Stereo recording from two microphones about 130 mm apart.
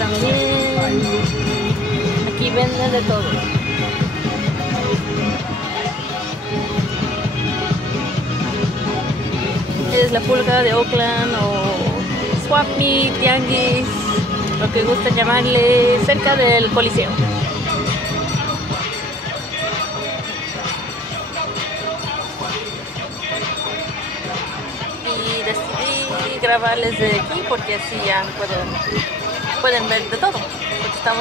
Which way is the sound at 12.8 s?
15° right (ahead or behind).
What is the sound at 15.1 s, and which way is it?
Speech, 20° right (ahead or behind).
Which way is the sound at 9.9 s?
20° right (ahead or behind).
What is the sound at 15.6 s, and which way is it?
Music, 20° right (ahead or behind).